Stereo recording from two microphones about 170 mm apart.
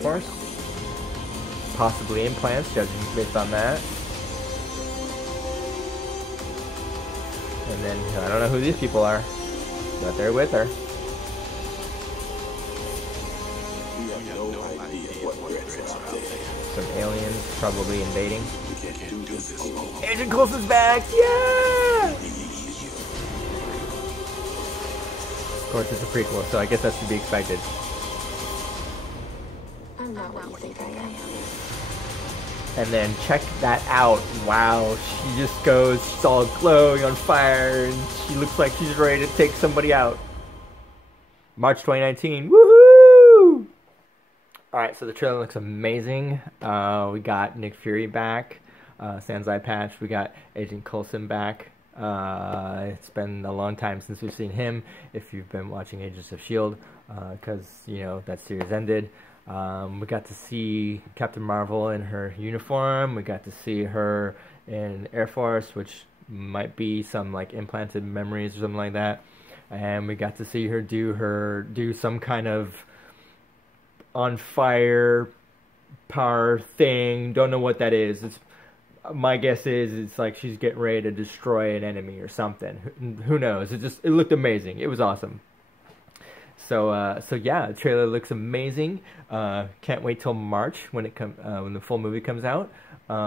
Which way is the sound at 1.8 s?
15° right (ahead or behind).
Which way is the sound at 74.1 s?
5° right (ahead or behind).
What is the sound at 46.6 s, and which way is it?
Speech, 10° right (ahead or behind).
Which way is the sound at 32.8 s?
Centre (ahead or behind).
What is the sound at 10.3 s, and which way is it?
Speech, 10° right (ahead or behind).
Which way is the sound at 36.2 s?
15° right (ahead or behind).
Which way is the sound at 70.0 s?
10° right (ahead or behind).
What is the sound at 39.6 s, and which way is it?
Speech, 15° right (ahead or behind).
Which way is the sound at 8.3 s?
5° right (ahead or behind).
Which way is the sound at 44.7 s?
10° right (ahead or behind).